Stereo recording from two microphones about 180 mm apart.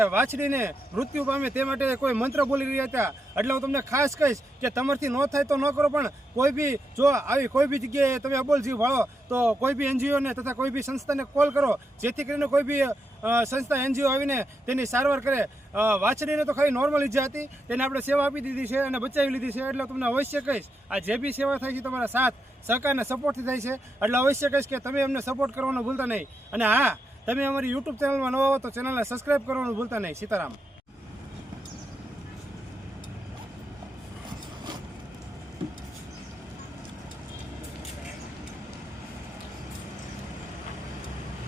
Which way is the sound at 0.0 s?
10° right (ahead or behind).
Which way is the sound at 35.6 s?
30° right (ahead or behind).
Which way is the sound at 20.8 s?
5° right (ahead or behind).